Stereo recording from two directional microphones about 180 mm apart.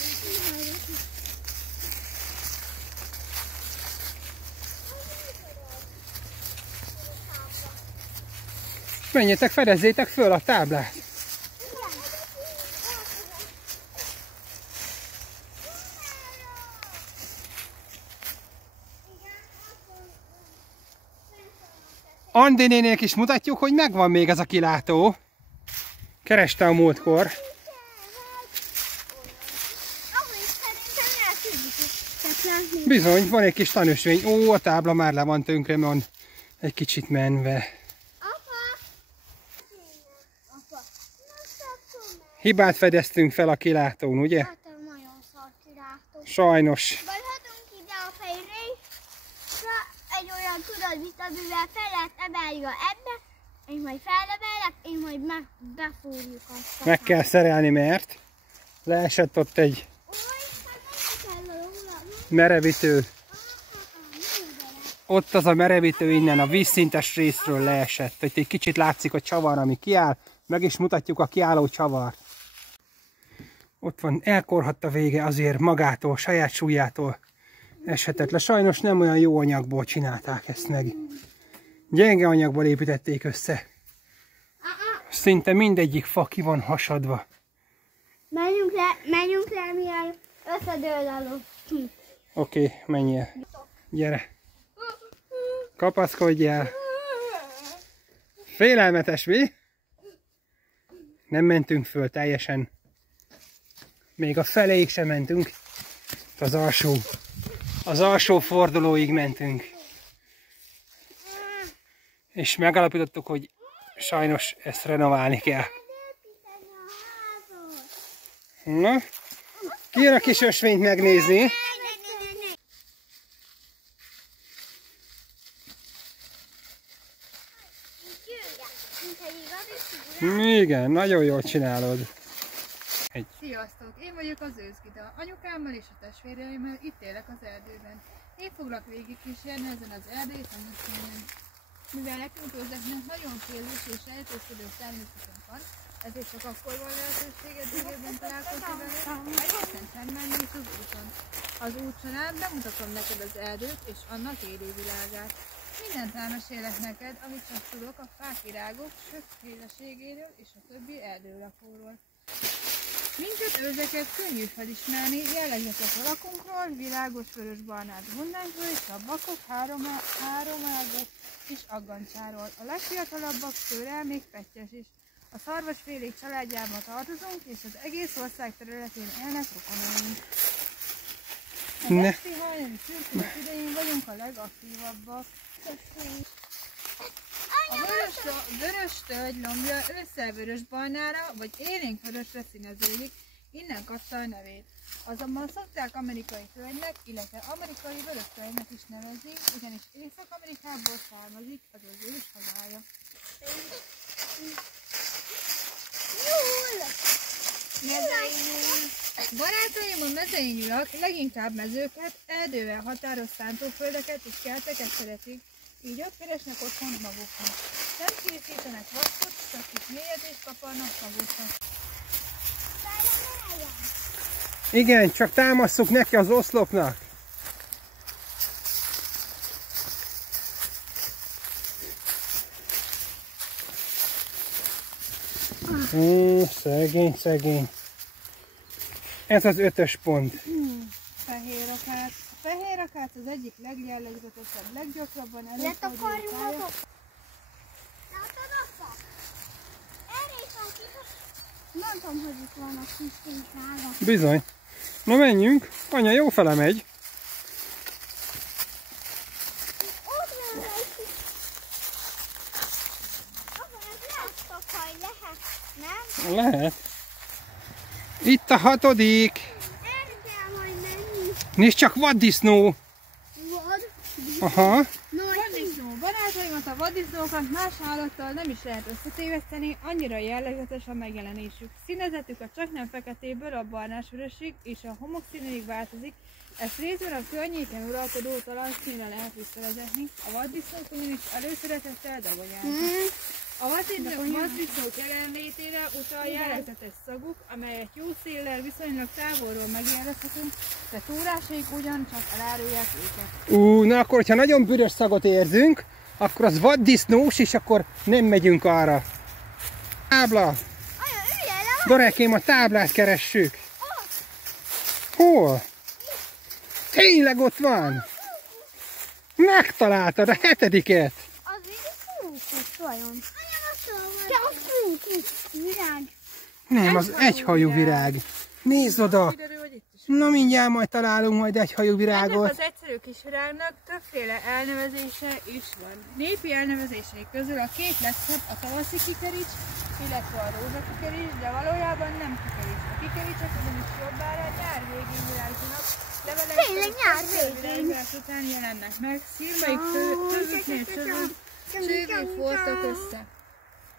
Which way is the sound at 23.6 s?
5° right (ahead or behind).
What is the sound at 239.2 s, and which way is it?
Speech, 10° left (ahead or behind).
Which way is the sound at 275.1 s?
55° right (ahead or behind).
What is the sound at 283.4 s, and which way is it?
Speech, 5° right (ahead or behind).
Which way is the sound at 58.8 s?
20° left (ahead or behind).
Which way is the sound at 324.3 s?
35° right (ahead or behind).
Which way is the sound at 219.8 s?
5° left (ahead or behind).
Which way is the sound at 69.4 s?
15° left (ahead or behind).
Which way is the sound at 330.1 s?
15° left (ahead or behind).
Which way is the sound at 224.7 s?
10° left (ahead or behind).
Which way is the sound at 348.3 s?
65° right (ahead or behind).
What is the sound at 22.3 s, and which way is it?
Speech, 5° right (ahead or behind).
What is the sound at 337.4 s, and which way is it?
Speech, 45° right (ahead or behind).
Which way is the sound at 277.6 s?
20° right (ahead or behind).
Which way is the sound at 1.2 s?
40° right (ahead or behind).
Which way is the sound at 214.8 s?
25° right (ahead or behind).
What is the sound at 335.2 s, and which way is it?
Speech, 35° right (ahead or behind).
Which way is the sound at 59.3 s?
5° left (ahead or behind).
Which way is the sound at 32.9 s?
5° left (ahead or behind).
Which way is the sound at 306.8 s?
Centre (ahead or behind).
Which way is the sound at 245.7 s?
10° right (ahead or behind).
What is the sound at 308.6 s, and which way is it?
Speech, centre (ahead or behind).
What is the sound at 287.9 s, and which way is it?
Speech, 25° right (ahead or behind).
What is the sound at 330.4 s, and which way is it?
Speech, 15° left (ahead or behind).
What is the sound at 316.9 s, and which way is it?
Speech, 5° left (ahead or behind).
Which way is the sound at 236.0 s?
35° left (ahead or behind).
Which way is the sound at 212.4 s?
55° right (ahead or behind).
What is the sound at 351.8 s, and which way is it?
Speech, 40° right (ahead or behind).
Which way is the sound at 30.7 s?
30° right (ahead or behind).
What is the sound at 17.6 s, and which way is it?
Walk, centre (ahead or behind).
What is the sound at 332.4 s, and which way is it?
Speech, 20° right (ahead or behind).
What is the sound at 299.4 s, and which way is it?
Speech, 65° right (ahead or behind).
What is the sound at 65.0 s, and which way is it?
Speech, 5° left (ahead or behind).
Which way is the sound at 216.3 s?
35° right (ahead or behind).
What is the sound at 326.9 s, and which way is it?
Speech, 5° left (ahead or behind).